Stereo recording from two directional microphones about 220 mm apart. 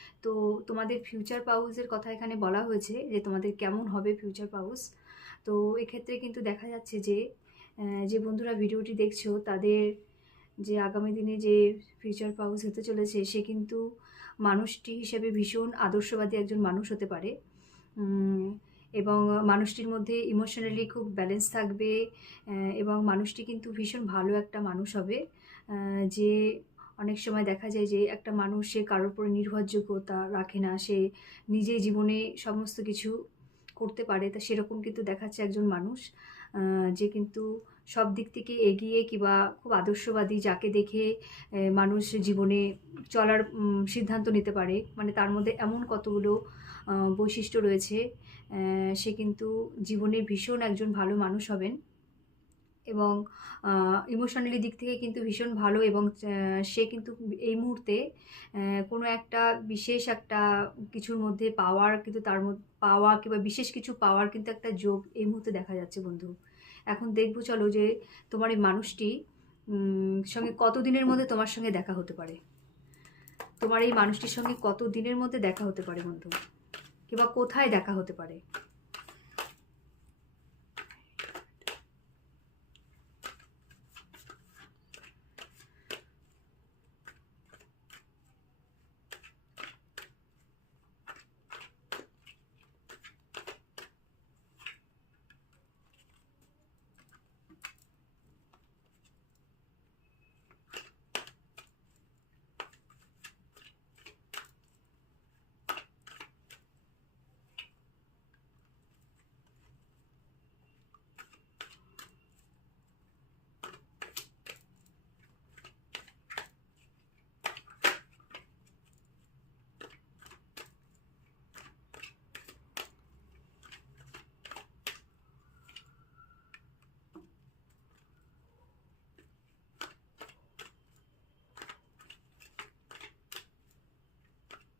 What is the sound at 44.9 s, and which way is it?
Speech, 45° left (ahead or behind).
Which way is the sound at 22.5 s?
45° left (ahead or behind).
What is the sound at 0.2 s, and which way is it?
Speech, 45° left (ahead or behind).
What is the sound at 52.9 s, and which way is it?
Speech, 45° left (ahead or behind).